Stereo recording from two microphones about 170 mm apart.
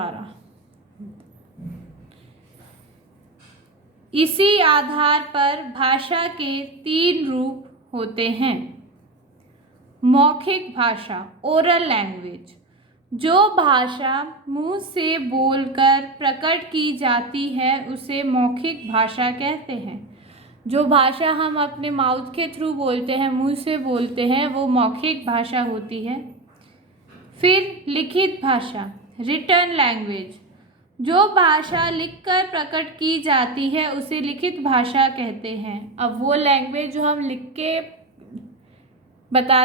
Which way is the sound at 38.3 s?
35° right (ahead or behind).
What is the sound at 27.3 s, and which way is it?
A woman's voice, 35° right (ahead or behind).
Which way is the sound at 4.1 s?
35° right (ahead or behind).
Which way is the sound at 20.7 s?
35° right (ahead or behind).